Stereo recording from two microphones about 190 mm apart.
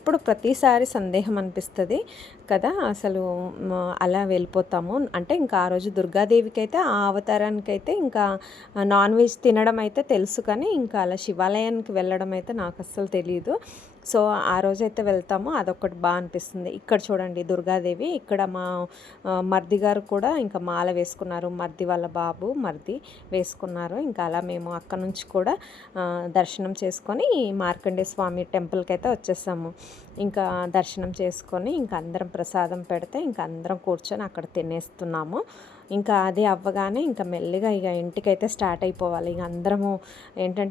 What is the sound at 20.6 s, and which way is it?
A woman's voice, 5° left (ahead or behind).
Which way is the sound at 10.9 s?
5° left (ahead or behind).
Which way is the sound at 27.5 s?
10° left (ahead or behind).